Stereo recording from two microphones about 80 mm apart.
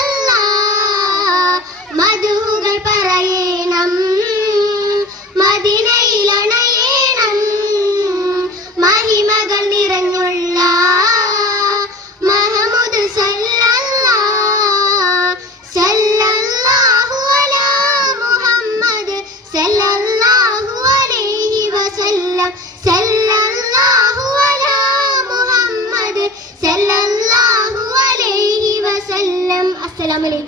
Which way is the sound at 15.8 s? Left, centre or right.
Right.